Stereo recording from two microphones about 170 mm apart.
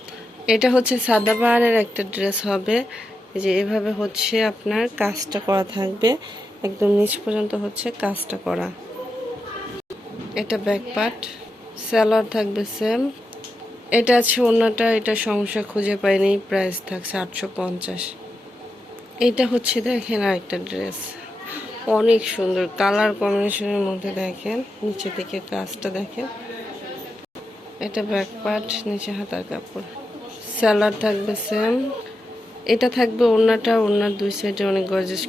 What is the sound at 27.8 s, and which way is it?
Speech, 5° right (ahead or behind).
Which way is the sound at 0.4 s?
5° right (ahead or behind).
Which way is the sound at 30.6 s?
5° right (ahead or behind).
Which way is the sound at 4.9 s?
15° right (ahead or behind).